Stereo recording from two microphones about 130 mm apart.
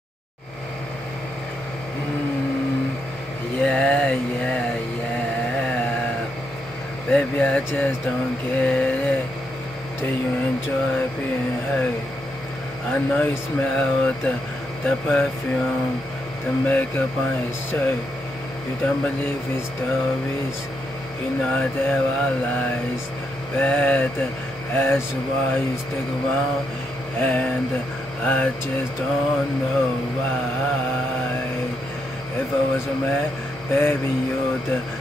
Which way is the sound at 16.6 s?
10° left (ahead or behind).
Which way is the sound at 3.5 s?
10° left (ahead or behind).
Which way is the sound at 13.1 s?
15° left (ahead or behind).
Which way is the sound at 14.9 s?
15° left (ahead or behind).